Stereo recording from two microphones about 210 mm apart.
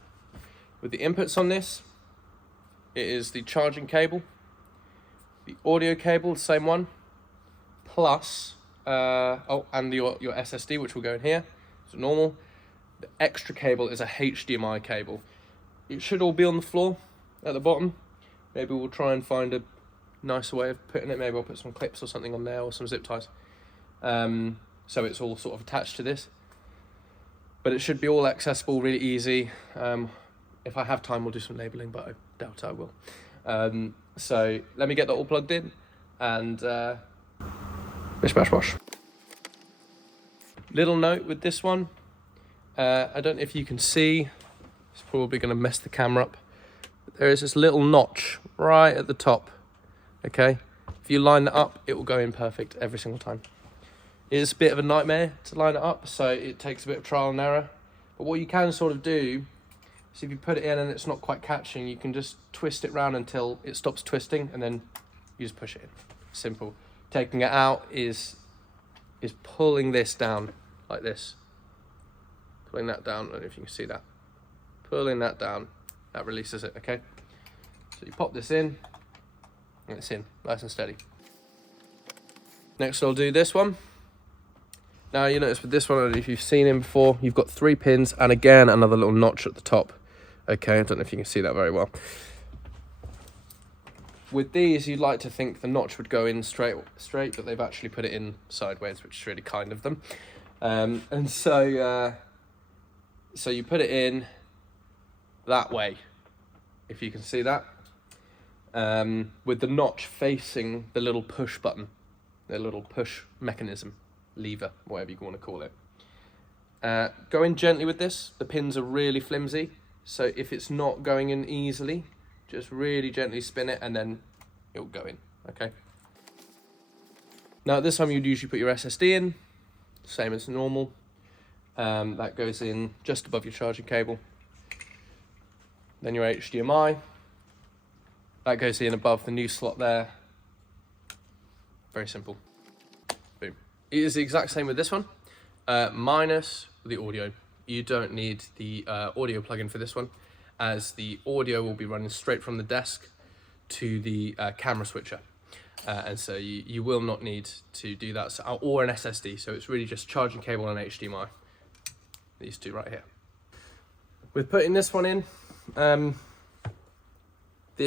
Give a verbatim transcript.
With the inputs on this, it is the charging cable, the audio cable, the same one, plus, uh, oh, and your, your S S D, which will go in here, so normal. The extra cable is a H D M I cable. It should all be on the floor at the bottom. Maybe we'll try and find a nicer way of putting it. Maybe I'll put some clips or something on there, or some zip ties. Um, so it's all sort of attached to this. But it should be all accessible, really easy. Um, if I have time, we'll do some labeling, but I doubt I will. Um, so let me get that all plugged in and uh, bish bash bosh. Little note with this one. Uh, I don't know if you can see. It's probably going to mess the camera up. There is this little notch right at the top. Okay, if you line that up, it will go in perfect every single time. It is a bit of a nightmare to line it up, so it takes a bit of trial and error. But what you can sort of do is if you put it in and it's not quite catching, you can just twist it round until it stops twisting, and then you just push it in. Simple. Taking it out is is pulling this down like this. Pulling that down. I don't know if you can see that. Pulling that down. That releases it. Okay. So you pop this in. And it's in, nice and steady. Next I'll do this one. Now you notice with this one, I don't know if you've seen him before, you've got three pins and again another little notch at the top. Okay, I don't know if you can see that very well. With these, you'd like to think the notch would go in straight, straight, but they've actually put it in sideways, which is really kind of them. Um, and so, uh, so you put it in that way, if you can see that. Um, with the notch facing the little push button, the little push mechanism, lever, whatever you want to call it. Uh, go in gently with this. The pins are really flimsy, so if it's not going in easily, just really gently spin it and then it'll go in, okay? Now at this time you'd usually put your S S D in, same as normal. Um, that goes in just above your charging cable. Then your H D M I. That goes in above the new slot there. Very simple. Boom. It is the exact same with this one, uh, minus the audio. You don't need the uh, audio plugin for this one, as the audio will be running straight from the desk to the uh, camera switcher. Uh, and so you, you will not need to do that, so, or an S S D. So it's really just charging cable and H D M I. These two right here. With putting this one in, um,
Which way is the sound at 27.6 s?
Centre (ahead or behind).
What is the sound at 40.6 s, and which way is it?
Speech, centre (ahead or behind).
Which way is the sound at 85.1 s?
Centre (ahead or behind).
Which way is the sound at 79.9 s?
Centre (ahead or behind).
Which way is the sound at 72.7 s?
5° left (ahead or behind).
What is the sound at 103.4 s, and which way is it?
Speech, centre (ahead or behind).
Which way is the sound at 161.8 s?
Centre (ahead or behind).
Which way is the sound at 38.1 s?
Centre (ahead or behind).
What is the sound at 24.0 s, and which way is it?
Speech, 5° left (ahead or behind).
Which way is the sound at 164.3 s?
15° left (ahead or behind).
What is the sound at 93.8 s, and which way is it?
Speech, centre (ahead or behind).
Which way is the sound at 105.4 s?
Centre (ahead or behind).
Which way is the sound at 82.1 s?
Centre (ahead or behind).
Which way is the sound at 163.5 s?
15° left (ahead or behind).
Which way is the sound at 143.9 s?
Centre (ahead or behind).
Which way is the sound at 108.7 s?
Centre (ahead or behind).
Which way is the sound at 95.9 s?
Centre (ahead or behind).